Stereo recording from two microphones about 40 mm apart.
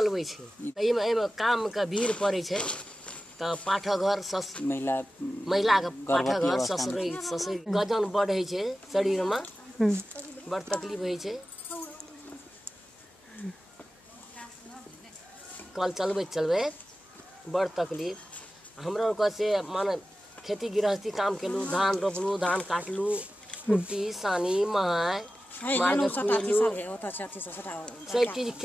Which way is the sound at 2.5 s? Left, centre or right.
Left.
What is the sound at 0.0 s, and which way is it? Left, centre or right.
Speech, centre.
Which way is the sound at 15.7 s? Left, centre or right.
Centre.